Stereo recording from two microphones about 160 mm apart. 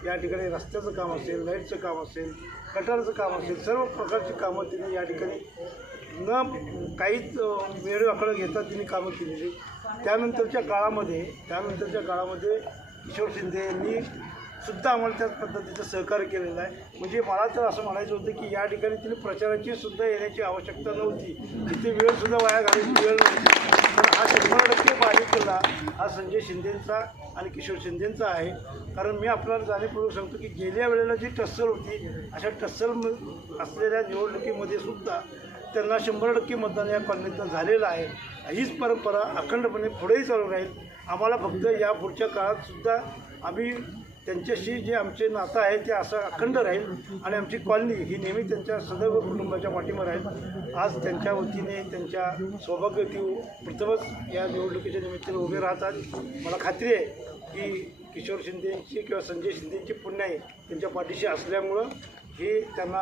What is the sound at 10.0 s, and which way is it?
A man's voice, 10° right (ahead or behind).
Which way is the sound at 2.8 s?
10° right (ahead or behind).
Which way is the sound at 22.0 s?
30° left (ahead or behind).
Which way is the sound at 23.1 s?
35° left (ahead or behind).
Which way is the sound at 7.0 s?
10° right (ahead or behind).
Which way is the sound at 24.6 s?
25° right (ahead or behind).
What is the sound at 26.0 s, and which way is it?
A man's voice, 10° right (ahead or behind).